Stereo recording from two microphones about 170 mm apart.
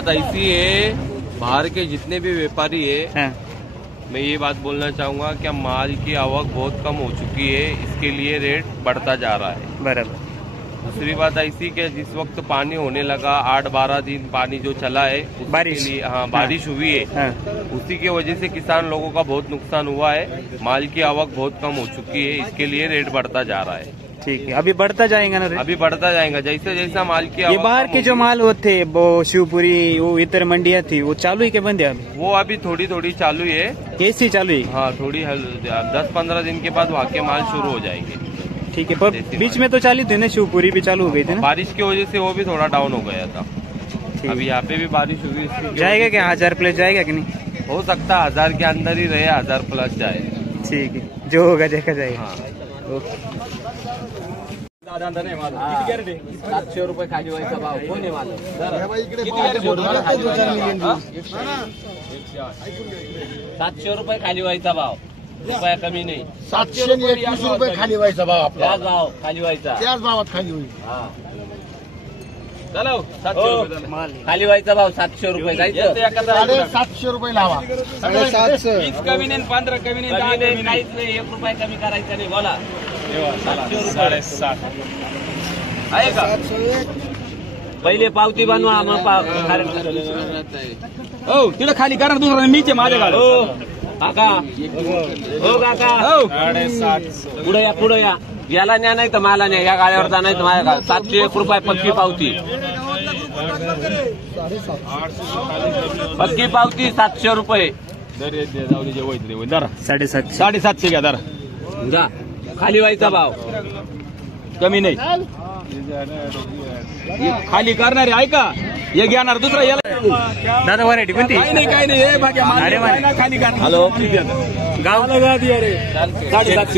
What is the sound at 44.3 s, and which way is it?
Speech, 5° left (ahead or behind).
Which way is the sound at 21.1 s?
10° right (ahead or behind).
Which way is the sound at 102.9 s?
35° right (ahead or behind).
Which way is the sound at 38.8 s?
30° right (ahead or behind).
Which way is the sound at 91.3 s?
40° right (ahead or behind).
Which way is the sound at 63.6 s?
20° left (ahead or behind).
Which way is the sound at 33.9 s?
25° right (ahead or behind).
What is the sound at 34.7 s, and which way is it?
A man's voice, 10° right (ahead or behind).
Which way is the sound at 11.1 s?
10° right (ahead or behind).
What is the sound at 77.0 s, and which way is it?
Speech, 15° right (ahead or behind).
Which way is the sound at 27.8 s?
25° right (ahead or behind).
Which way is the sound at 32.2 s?
10° right (ahead or behind).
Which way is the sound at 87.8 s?
15° left (ahead or behind).